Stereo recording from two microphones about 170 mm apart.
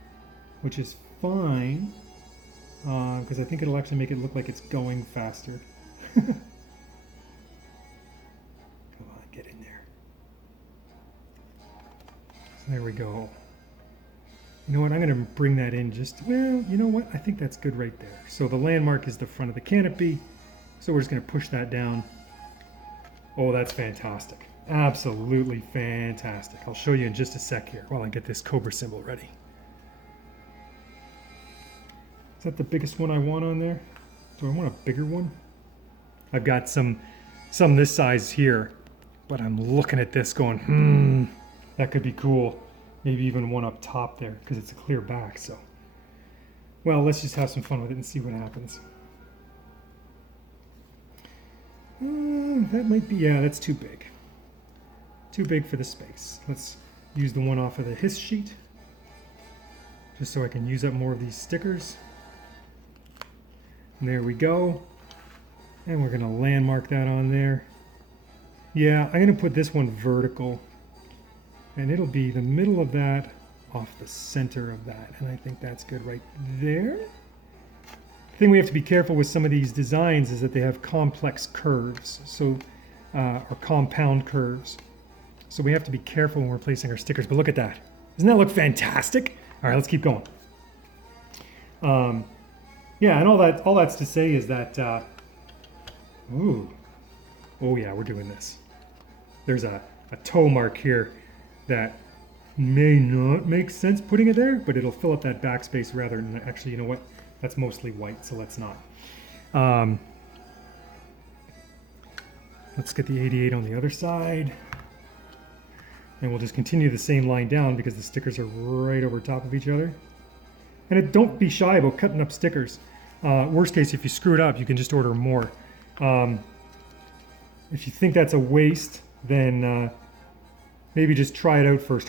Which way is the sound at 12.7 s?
60° right (ahead or behind).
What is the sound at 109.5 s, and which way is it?
Speech, 65° right (ahead or behind).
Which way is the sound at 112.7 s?
70° right (ahead or behind).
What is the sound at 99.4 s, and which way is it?
Speech, 60° right (ahead or behind).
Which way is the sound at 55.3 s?
60° right (ahead or behind).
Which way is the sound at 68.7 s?
50° right (ahead or behind).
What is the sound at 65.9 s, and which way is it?
Speech, 55° right (ahead or behind).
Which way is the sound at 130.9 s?
50° right (ahead or behind).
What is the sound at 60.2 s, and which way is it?
Speech, 65° right (ahead or behind).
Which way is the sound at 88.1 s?
55° right (ahead or behind).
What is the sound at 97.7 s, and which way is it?
Speech, 60° right (ahead or behind).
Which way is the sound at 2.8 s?
45° right (ahead or behind).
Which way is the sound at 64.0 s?
60° right (ahead or behind).